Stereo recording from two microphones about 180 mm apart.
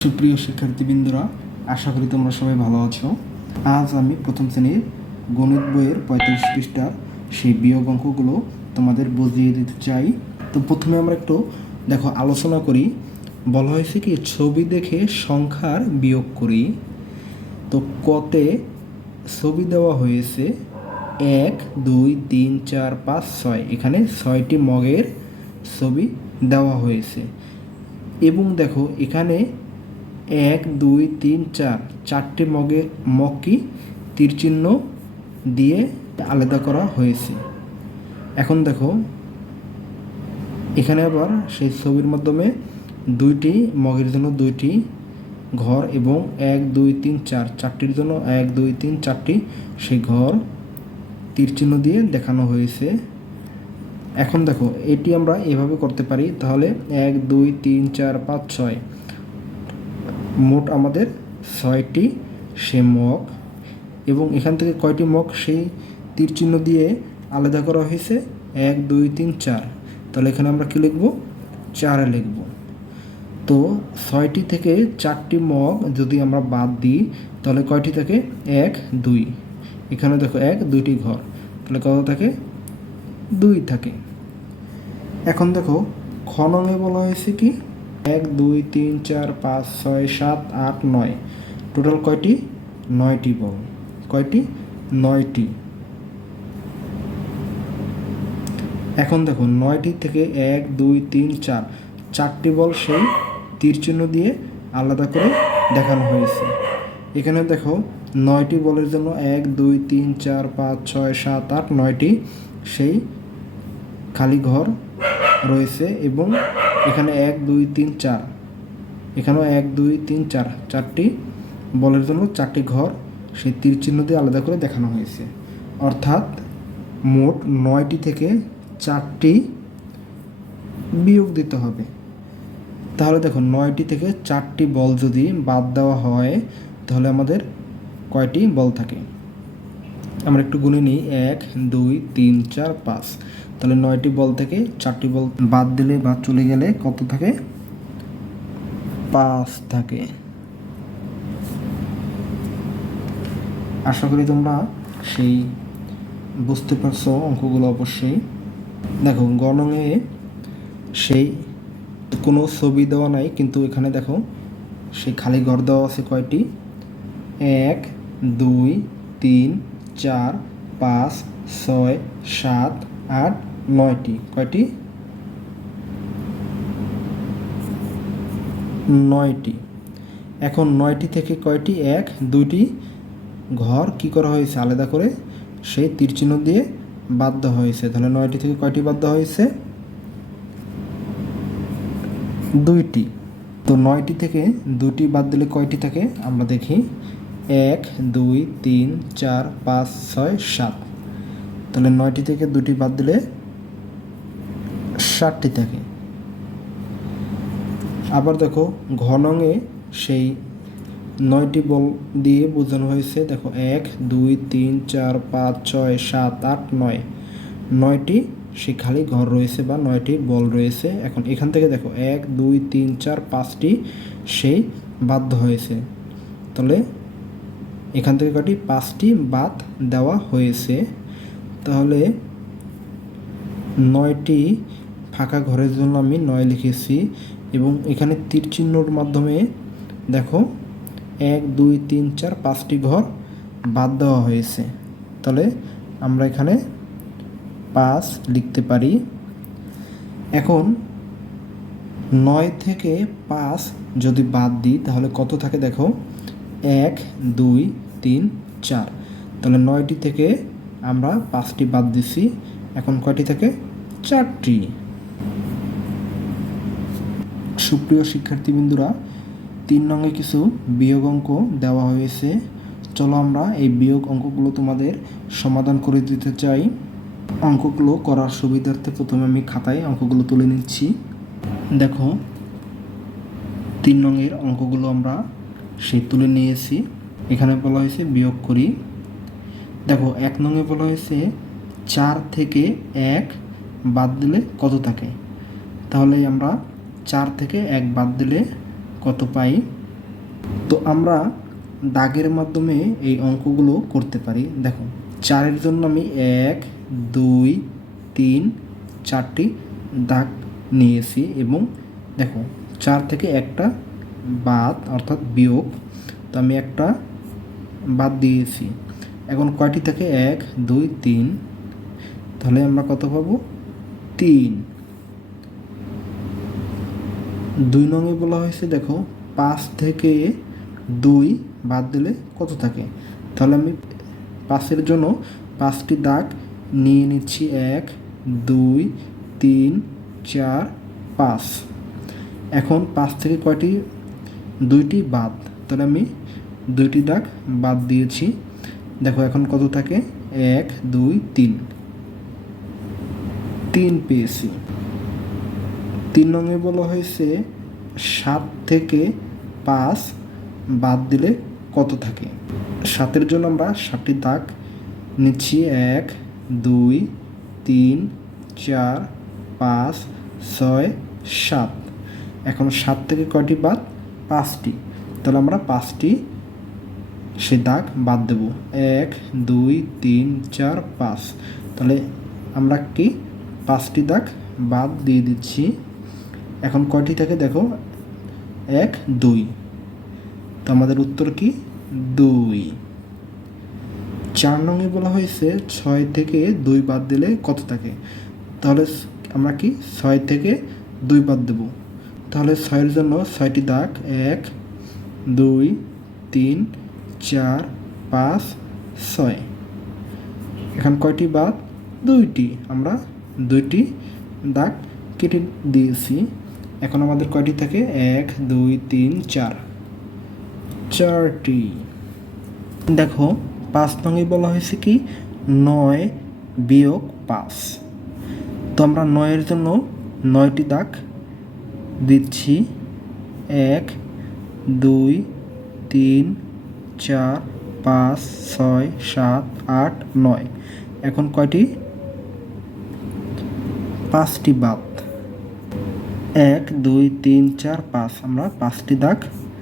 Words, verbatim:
সুপ্রিয় শিক্ষার্থীবৃন্দরা, আশা করি তোমরা সবাই ভালো আছো। আজ আমি প্রথম শ্রেণীর গণিত বইয়ের পঁয়তাল্লিশ পৃষ্ঠার সেই বিয়োগ অঙ্কগুলো তোমাদের বুঝিয়ে দিতে চাই। তো প্রথমে আমরা একটু দেখো আলোচনা করি। বলা হয়েছে কি, ছবি দেখে সংখ্যার বিয়োগ করি। তো কতে ছবি দেওয়া হয়েছে এক, দুই, তিন, চার, পাঁচ, ছয়। এখানে ছয়টি মগের ছবি দেওয়া হয়েছে এবং দেখো এখানে এক, দুই, তিন, চার চারটি মগের মগ কি তীর চিহ্ন দিয়ে আলাদা করা হয়েছে। এখন দেখো এখানে আবার সেই ছবির মাধ্যমে দুইটি মগের জন্য দুইটি ঘর এবং এক, দুই, তিন, চার চারটির জন্য এক, দুই, তিন, চারটি সেই ঘর তীর চিহ্ন দিয়ে দেখানো হয়েছে। এখন দেখো এটি আমরা এভাবে করতে পারি, তাহলে এক, দুই, তিন, চার, পাঁচ, ছয় মোট আমাদের ছয়টি সে মগ এবং এখান থেকে কয়টি মগ সেই তীর চিহ্ন দিয়ে আলাদা করা হয়েছে এক, দুই, তিন, চার। তাহলে এখানে আমরা কি লিখব? চারে লিখব। তো ছয়টি থেকে চারটি মগ যদি আমরা বাদ দিই তাহলে কয়টি থাকে? এক, দুই। এখানে দেখো এক, দুইটি ঘর, তাহলে কত থাকে? দুই থাকে। এখন দেখো খ নংয়ে বলা হয়েছে কি, এক, দুই, তিন, চার, পাঁচ, ছয়, সাত, আট, নয়। টোটাল কয়টি? নয়টি বল। কয়টি? নয়টি। এখন দেখো নয়টি থেকে এক, দুই, তিন, চার চারটি বল সেই তীর চিহ্ন দিয়ে আলাদা করে দেখানো হয়েছে। এখানে দেখো নয়টি বলের জন্য এক, দুই, তিন, চার, পাঁচ, ছয়, সাত, আট নয়টি সেই খালি ঘর রয়েছে এবং এখানে এক, দুই, তিন, চার এখানেও এক, দুই, তিন, চার চারটি বলের জন্য চারটি ঘর সেই তীর চিহ্ন দিয়ে আলাদা করে দেখানো হয়েছে। অর্থাৎ মোট নয়টি থেকে চারটি বিয়োগ দিতে হবে। তাহলে দেখো নয়টি থেকে চারটি বল যদি বাদ দেওয়া হয় তাহলে আমাদের কয়টি বল থাকে? আমরা একটু গুনে নিই, এক, দুই, তিন, চার, পাঁচ। তাহলে নয়টি বল থেকে চারটি বল বাদ দিলে বা চলে গেলে কত থাকে? পাঁচ থাকে। আশা করি তোমরা সেই বুঝতে পারছো অঙ্কগুলো অবশ্যই। দেখো গ নংয়ে সেই কোনো ছবি দেওয়া নাই, কিন্তু এখানে দেখো সেই খালি ঘর দেওয়া আছে কয়টি? এক, দুই, তিন, চার, পাঁচ, ছয়, সাত, আট, নয়টি। কয়টি? নয়টি। এখন নয়টি থেকে কয়টি? এক, দুইটি ঘর কি করা হয়েছে? আলাদা করে সেই তীর চিহ্ন দিয়ে বাদ দেওয়া হয়েছে। তাহলে নয়টি থেকে কয়টি বাদ দেওয়া হয়েছে? দুইটি। তো নয়টি থেকে দুটি বাদ দিলে কয়টি থাকে? আমরা দেখি, এক, দুই, তিন, চার, পাঁচ, ছয়, সাত। তাহলে নয়টি থেকে দুটি বাদ দিলে ষাটটি থাকে। আবার দেখো ঘ নংয়ে সেই নয়টি বল দিয়ে বোঝানো হয়েছে। দেখো এক, দুই, তিন, চার, পাঁচ, ছয়, সাত, আট, নয় নয়টি সেই খালি ঘর রয়েছে বা নয়টি বল রয়েছে। এখন এখান থেকে দেখো এক, দুই, তিন, চার পাঁচটি সেই বাধ্য হয়েছে। তাহলে এখান থেকে কয়টি? পাঁচটি বাদ দেওয়া হয়েছে। তাহলে নয়টি ফাঁকা ঘরের জন্য আমি নয় লিখেছি এবং এখানে তীর চিহ্নর মাধ্যমে দেখো এক দুই তিন চার পাঁচটি ঘর বাদ দেওয়া হয়েছে। তাহলে আমরা এখানে পাঁচ লিখতে পারি। এখন নয় থেকে পাঁচ যদি বাদ দিই তাহলে কত থাকে দেখো, এক দুই তিন চার। তাহলে নয়টি থেকে আমরা পাঁচটি বাদ দিছি, এখন কয়টি থাকে, চারটি। সুপ্রিয় শিক্ষার্থীবৃন্দুরা, তিন নঙে কিছু বিয়োগ অঙ্ক দেওয়া হয়েছে। চলো আমরা এই বিয়োগ অঙ্কগুলো তোমাদের সমাধান করে দিতে চাই। অঙ্কগুলো করার সুবিধার্থে প্রথমে আমি খাতায় অঙ্কগুলো তুলে নিচ্ছি। দেখো তিন নঙের অঙ্কগুলো আমরা সেই তুলে নিয়েছি। এখানে বলা হয়েছে বিয়োগ করি। দেখো এক নঙে বলা হয়েছে চার থেকে এক বাদ দিলে কত থাকে, তাহলে আমরা চার থেকে এক বাদ দিলে কত পাই। তো আমরা দাগের মাধ্যমে এই অঙ্কগুলো করতে পারি। দেখো চারের জন্য আমি এক দুই তিন চারটি দাগ নিয়েছি এবং দেখো চার থেকে একটা বাদ অর্থাৎ বিয়োগ, তো আমি একটা বাদ দিয়েছি। এখন কয়টি থাকে, এক দুই তিন, তাহলে আমরা কত পাবো, তিন। দুই নঙে বলা হয়েছে দেখো পাঁচ থেকে দুই বাদ দিলে কত থাকে, তাহলে আমি পাঁচের জন্য পাঁচটি দাগ নিয়ে নিচ্ছি, এক দুই তিন চার পাঁচ। এখন পাঁচ থেকে কয়টি, দুইটি বাদ, তাহলে আমি দুইটি দাগ বাদ দিয়েছি। দেখো এখন কত থাকে, এক দুই তিন, তিন পেয়েছি। তিন নঙে বলা হয়েছে সাত থেকে পাঁচ বাদ দিলে কত থাকে, সাতের জন্য আমরা সাতটি দাগ নিচ্ছি, এক দুই তিন চার পাঁচ ছয় সাত। এখন সাত থেকে কয়টি বাদ, পাঁচটি, তাহলে আমরা পাঁচটি সে দাগ বাদ দেব, এক দুই তিন চার পাঁচ। তাহলে আমরা কি পাঁচটি দাগ বাদ দিয়ে দিচ্ছি। এখন কয়টি থাকে দেখো, এক দুই, তো আমাদের উত্তর কি, দুই। চার নঙে বলা হয়েছে ছয় থেকে দুই বাদ দিলে কত থাকে, তাহলে আমরা কি ছয় থেকে দুই বাদ দেব। তাহলে ছয়ের জন্য ছয়টি দাগ, এক দুই তিন চার পাঁচ ছয়। এখন কয়টি বাদ, দুইটি, আমরা দুইটি দাগ কেটে দিয়েছি। এখন আমাদের কয়টি থাকে, এক দুই তিন চার, চারটি। দেখো পাঁচ নঙে বলা হয়েছে কি, নয় বিয়োগ পাঁচ, তো আমরা নয়ের জন্য নয়টি দাগ দিচ্ছি, এক দুই তিন চার পাঁচ ছয় সাত আট নয়। এখন কয়টি, পাঁচটি বাদ, এক দুই তিন চার পাঁচ, আমরা পাঁচটি দাগ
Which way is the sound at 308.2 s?
30° left (ahead or behind).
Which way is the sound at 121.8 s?
35° left (ahead or behind).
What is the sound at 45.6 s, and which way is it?
Speech, 30° left (ahead or behind).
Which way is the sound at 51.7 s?
35° left (ahead or behind).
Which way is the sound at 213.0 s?
35° left (ahead or behind).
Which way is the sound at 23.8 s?
30° left (ahead or behind).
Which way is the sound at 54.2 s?
30° left (ahead or behind).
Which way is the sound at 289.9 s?
30° left (ahead or behind).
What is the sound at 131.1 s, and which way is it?
A man's voice, 35° left (ahead or behind).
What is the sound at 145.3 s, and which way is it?
Speech, centre (ahead or behind).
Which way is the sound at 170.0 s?
35° left (ahead or behind).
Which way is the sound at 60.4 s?
35° left (ahead or behind).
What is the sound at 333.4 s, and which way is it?
Speech, 30° left (ahead or behind).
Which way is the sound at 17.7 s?
35° left (ahead or behind).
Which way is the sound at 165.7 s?
35° left (ahead or behind).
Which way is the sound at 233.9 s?
40° left (ahead or behind).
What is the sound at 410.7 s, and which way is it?
Speech, 30° left (ahead or behind).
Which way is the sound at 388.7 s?
30° left (ahead or behind).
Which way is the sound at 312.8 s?
25° left (ahead or behind).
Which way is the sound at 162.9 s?
35° left (ahead or behind).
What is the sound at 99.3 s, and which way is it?
Speech, 35° left (ahead or behind).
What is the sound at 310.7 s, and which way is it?
Speech, 25° left (ahead or behind).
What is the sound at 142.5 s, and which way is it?
Speech, 35° left (ahead or behind).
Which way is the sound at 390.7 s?
30° left (ahead or behind).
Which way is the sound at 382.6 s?
30° left (ahead or behind).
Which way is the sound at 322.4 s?
30° left (ahead or behind).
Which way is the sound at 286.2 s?
30° left (ahead or behind).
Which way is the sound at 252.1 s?
30° left (ahead or behind).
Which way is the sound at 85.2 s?
20° left (ahead or behind).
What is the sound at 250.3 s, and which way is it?
Speech, 30° left (ahead or behind).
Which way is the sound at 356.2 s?
30° left (ahead or behind).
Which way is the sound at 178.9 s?
25° left (ahead or behind).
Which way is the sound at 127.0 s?
45° left (ahead or behind).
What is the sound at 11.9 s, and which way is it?
Speech, 30° left (ahead or behind).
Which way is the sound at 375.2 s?
25° left (ahead or behind).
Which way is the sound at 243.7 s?
25° left (ahead or behind).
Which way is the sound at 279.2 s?
20° left (ahead or behind).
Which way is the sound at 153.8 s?
20° left (ahead or behind).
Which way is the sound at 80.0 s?
30° left (ahead or behind).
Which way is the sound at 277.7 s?
35° left (ahead or behind).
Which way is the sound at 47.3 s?
35° left (ahead or behind).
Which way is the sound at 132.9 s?
30° left (ahead or behind).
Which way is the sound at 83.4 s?
35° left (ahead or behind).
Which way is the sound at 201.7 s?
25° left (ahead or behind).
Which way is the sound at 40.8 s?
35° left (ahead or behind).